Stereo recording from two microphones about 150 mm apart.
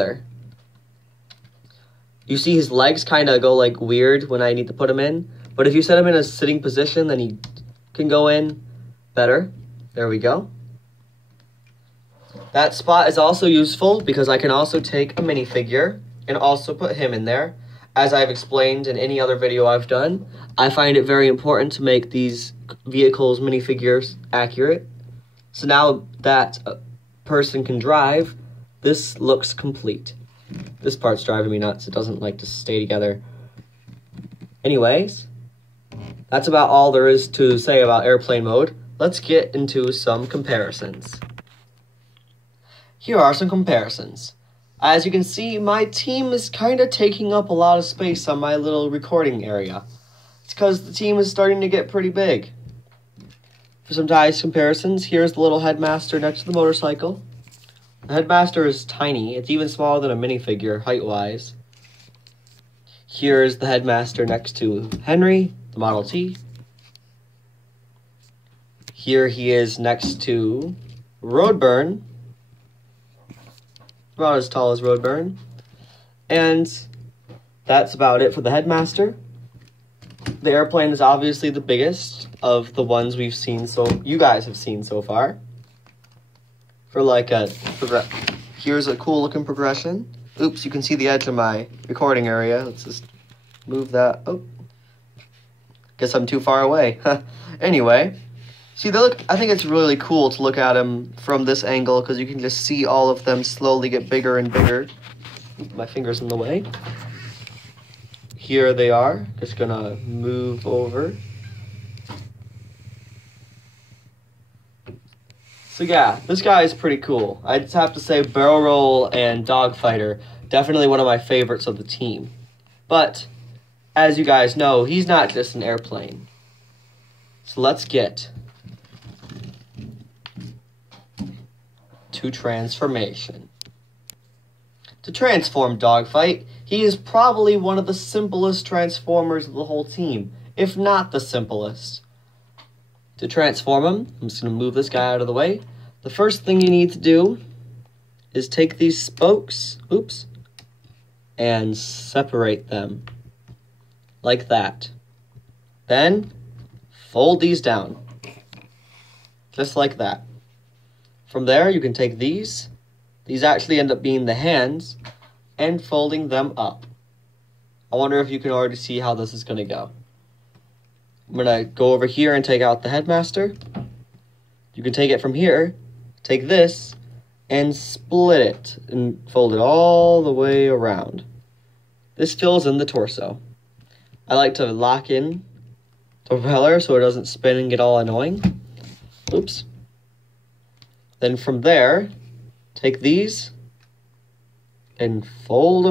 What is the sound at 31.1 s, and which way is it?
Speech, 10° left (ahead or behind).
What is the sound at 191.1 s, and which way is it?
Speech, 5° left (ahead or behind).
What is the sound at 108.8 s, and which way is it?
Speech, centre (ahead or behind).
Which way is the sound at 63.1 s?
5° right (ahead or behind).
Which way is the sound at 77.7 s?
20° left (ahead or behind).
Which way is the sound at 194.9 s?
5° left (ahead or behind).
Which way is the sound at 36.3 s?
15° left (ahead or behind).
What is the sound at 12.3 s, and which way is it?
Speech, centre (ahead or behind).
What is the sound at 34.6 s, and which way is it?
Speech, 15° left (ahead or behind).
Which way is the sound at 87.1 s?
5° left (ahead or behind).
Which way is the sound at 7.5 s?
5° left (ahead or behind).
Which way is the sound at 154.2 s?
Centre (ahead or behind).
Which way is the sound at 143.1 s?
Centre (ahead or behind).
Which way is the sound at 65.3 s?
Centre (ahead or behind).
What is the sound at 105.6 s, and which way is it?
Speech, 5° right (ahead or behind).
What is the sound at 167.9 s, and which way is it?
Speech, centre (ahead or behind).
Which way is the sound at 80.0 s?
5° left (ahead or behind).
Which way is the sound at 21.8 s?
Centre (ahead or behind).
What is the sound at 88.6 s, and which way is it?
Speech, centre (ahead or behind).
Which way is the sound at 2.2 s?
5° left (ahead or behind).